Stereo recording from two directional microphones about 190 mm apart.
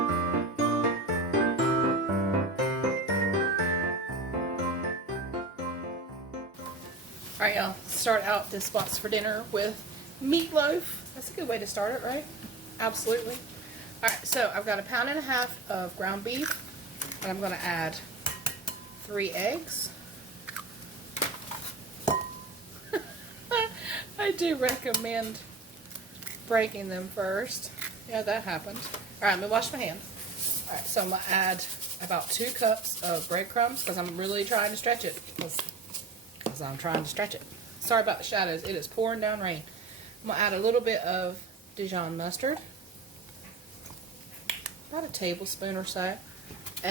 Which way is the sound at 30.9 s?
35° right (ahead or behind).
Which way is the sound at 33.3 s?
30° right (ahead or behind).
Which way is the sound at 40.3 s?
35° right (ahead or behind).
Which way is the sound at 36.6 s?
20° right (ahead or behind).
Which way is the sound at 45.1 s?
25° right (ahead or behind).